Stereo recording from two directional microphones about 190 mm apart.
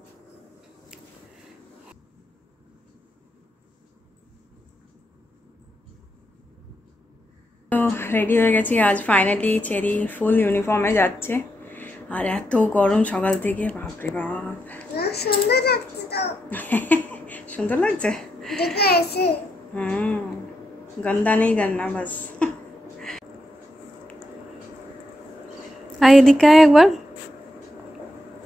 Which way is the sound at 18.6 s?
55° left (ahead or behind).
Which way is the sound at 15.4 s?
60° left (ahead or behind).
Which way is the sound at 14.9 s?
60° left (ahead or behind).